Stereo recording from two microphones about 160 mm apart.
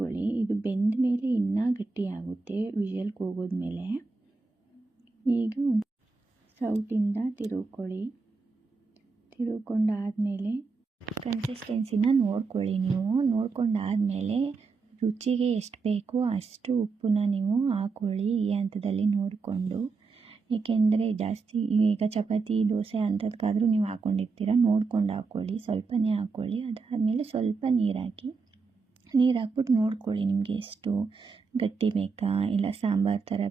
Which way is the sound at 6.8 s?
15° right (ahead or behind).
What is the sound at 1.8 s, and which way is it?
Speech, 15° right (ahead or behind).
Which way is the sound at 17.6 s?
35° right (ahead or behind).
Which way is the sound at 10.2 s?
10° right (ahead or behind).